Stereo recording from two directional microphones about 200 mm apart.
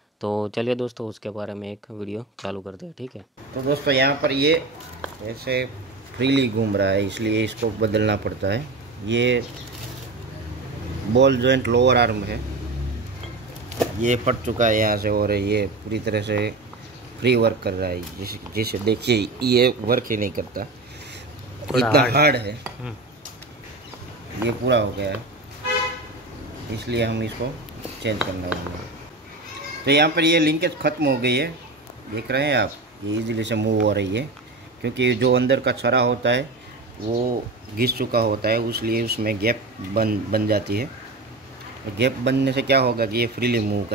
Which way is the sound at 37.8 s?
50° right (ahead or behind).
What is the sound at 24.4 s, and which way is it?
Speech, 60° right (ahead or behind).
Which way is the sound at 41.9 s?
60° right (ahead or behind).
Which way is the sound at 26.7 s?
60° right (ahead or behind).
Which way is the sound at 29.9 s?
55° right (ahead or behind).